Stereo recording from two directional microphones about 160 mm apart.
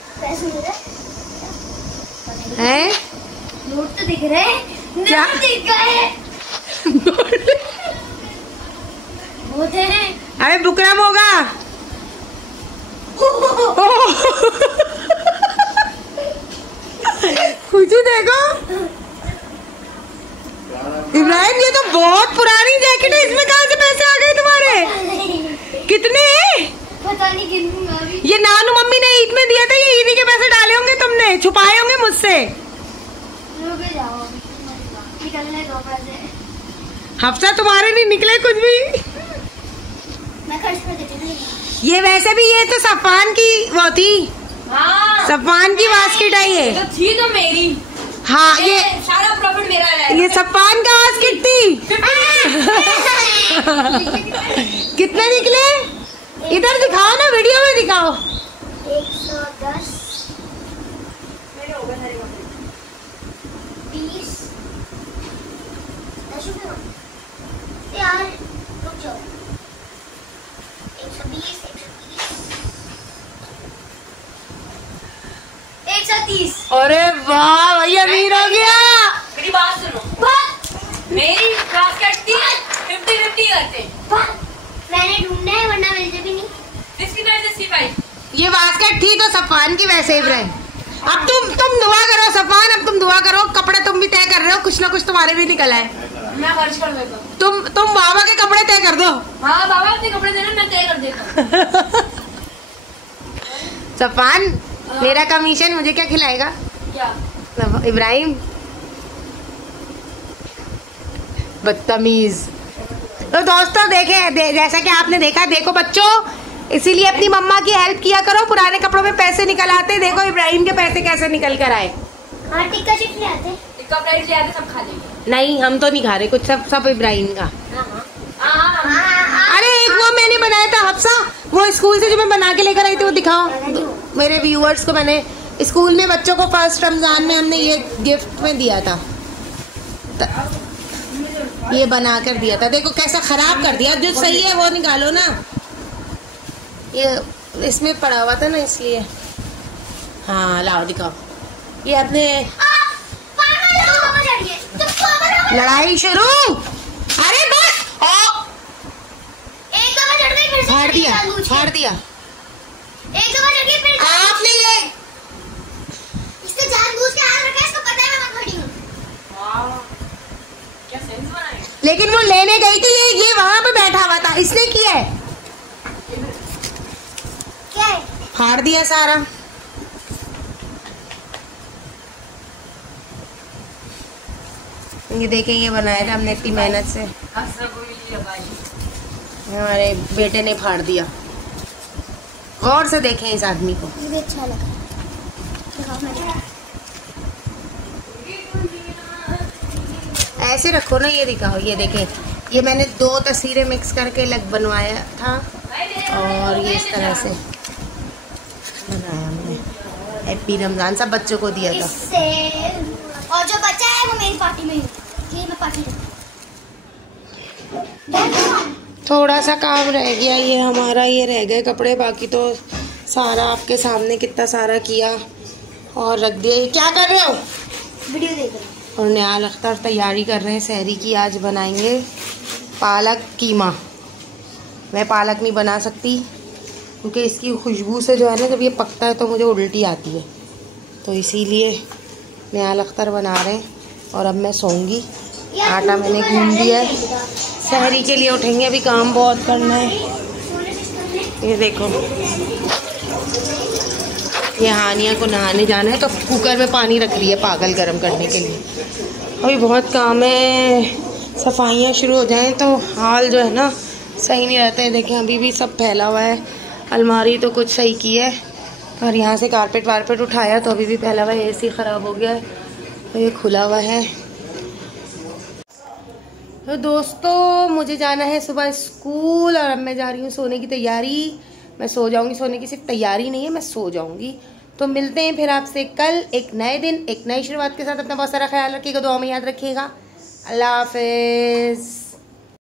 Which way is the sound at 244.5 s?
30° right (ahead or behind).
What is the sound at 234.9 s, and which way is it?
Speech, 15° right (ahead or behind).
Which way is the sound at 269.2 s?
30° right (ahead or behind).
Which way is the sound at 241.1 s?
50° right (ahead or behind).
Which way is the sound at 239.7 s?
30° right (ahead or behind).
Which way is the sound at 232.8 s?
25° right (ahead or behind).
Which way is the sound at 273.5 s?
30° right (ahead or behind).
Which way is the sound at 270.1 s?
15° right (ahead or behind).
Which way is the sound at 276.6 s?
Centre (ahead or behind).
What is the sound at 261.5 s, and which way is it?
A woman's voice, 40° right (ahead or behind).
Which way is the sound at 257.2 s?
20° right (ahead or behind).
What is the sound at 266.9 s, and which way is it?
A woman's voice, 10° right (ahead or behind).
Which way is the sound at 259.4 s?
10° right (ahead or behind).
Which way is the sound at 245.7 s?
20° right (ahead or behind).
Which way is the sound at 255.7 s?
10° right (ahead or behind).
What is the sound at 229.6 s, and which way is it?
A woman's voice, 10° right (ahead or behind).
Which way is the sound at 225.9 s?
35° right (ahead or behind).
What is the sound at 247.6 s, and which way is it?
A woman's voice, 10° right (ahead or behind).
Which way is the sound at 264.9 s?
45° right (ahead or behind).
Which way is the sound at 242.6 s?
25° right (ahead or behind).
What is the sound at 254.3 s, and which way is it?
Speech, centre (ahead or behind).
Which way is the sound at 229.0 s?
35° right (ahead or behind).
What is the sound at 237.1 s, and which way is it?
Speech, 10° right (ahead or behind).